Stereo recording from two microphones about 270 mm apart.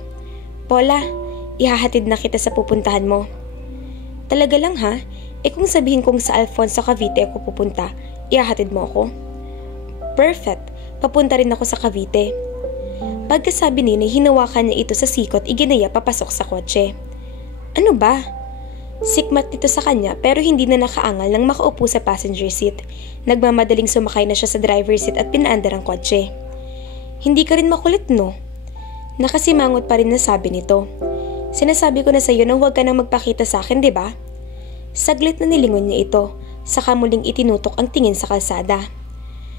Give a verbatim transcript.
Paula, ihahatid na kita sa pupuntahan mo. Talaga lang ha? E kung sabihin kong sa Alfonso Cavite ako pupunta, ihahatid mo ako? Perfect, papunta rin ako sa Cavite. Pagkasabi ni Ninay, hinawakan niya ito sa sikot, iginaya papasok sa kotse. Ano ba? Sikmat nito sa kanya pero hindi na nakaangal nang makaupo sa passenger seat. Nagmamadaling sumakay na siya sa driver seat at pinaandar ang kotse. Hindi ka rin makulit no? Nakasimangot pa rin na sabi nito. Sinasabi ko na sa iyo na huwag ka nang magpakita sa akin, di ba? Saglit na nilingon niya ito, saka muling itinutok ang tingin sa kalsada.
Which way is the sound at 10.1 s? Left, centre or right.
Left.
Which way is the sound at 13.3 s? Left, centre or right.
Left.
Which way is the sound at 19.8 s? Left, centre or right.
Left.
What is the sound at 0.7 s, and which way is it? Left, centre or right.
A woman's voice, left.